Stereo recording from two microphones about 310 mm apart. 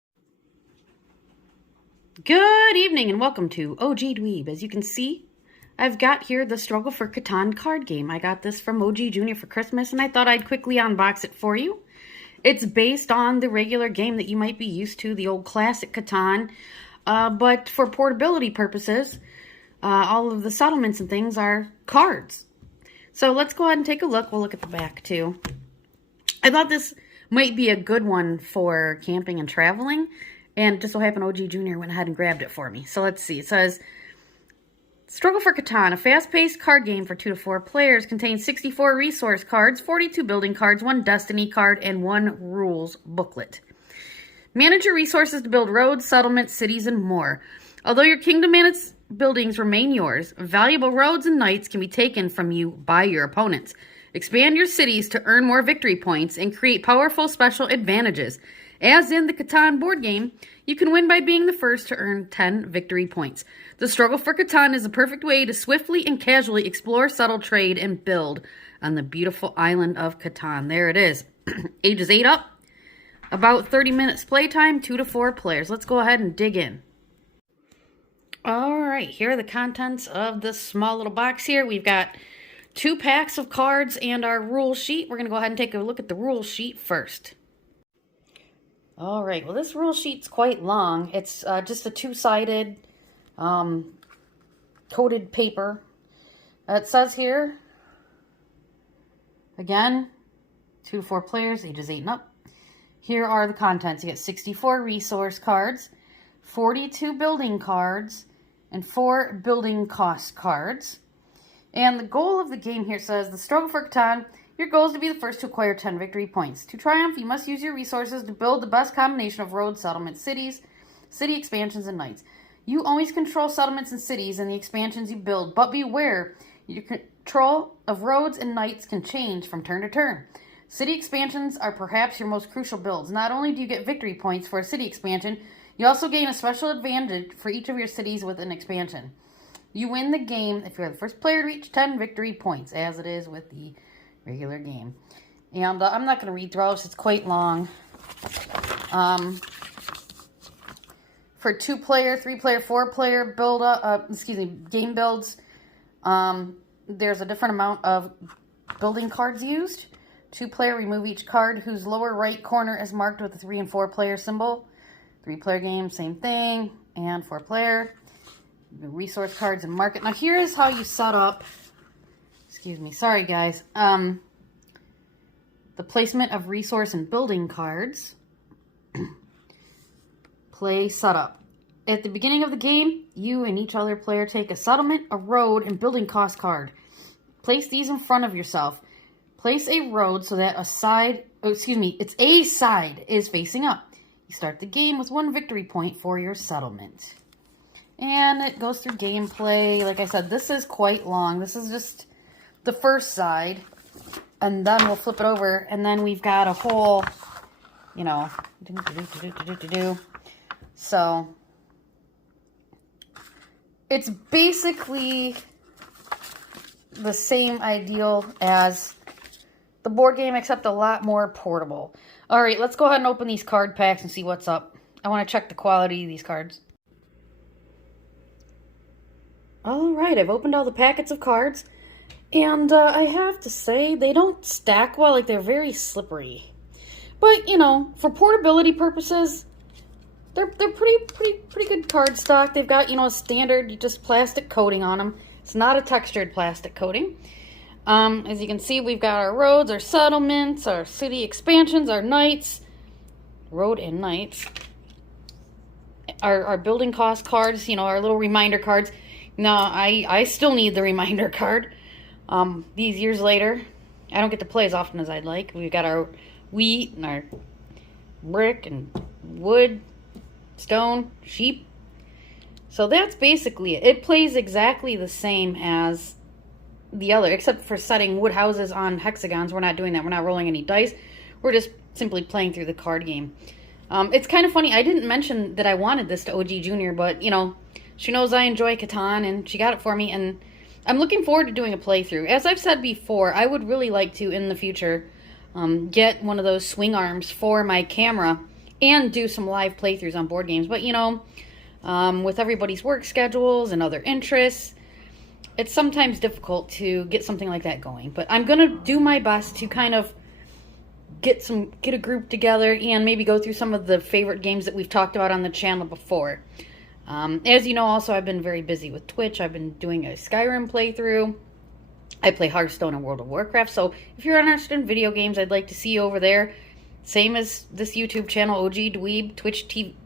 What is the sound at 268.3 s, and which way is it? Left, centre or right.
A woman's voice, centre.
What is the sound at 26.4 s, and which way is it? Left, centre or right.
A woman's voice, centre.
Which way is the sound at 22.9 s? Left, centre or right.
Centre.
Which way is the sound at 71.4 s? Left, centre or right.
Centre.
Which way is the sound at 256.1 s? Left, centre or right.
Centre.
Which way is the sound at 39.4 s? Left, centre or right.
Centre.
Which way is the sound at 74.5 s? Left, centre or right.
Centre.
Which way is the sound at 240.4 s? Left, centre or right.
Centre.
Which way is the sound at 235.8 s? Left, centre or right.
Centre.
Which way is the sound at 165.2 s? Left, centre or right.
Centre.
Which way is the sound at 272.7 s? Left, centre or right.
Centre.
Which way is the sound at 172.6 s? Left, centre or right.
Centre.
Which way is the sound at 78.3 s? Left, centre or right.
Centre.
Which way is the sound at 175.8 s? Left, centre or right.
Centre.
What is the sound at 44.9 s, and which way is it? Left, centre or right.
A woman's voice, centre.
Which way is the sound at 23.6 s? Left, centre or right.
Centre.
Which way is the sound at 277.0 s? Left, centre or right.
Centre.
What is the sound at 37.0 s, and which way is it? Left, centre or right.
A woman's voice, centre.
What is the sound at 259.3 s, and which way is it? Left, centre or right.
A woman's voice, centre.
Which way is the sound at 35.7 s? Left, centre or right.
Centre.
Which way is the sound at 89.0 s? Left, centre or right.
Centre.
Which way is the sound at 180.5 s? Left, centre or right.
Centre.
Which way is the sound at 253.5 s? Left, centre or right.
Centre.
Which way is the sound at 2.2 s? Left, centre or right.
Centre.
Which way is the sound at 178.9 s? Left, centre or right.
Centre.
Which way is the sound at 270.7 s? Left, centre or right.
Centre.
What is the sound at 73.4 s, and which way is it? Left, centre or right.
Speech, right.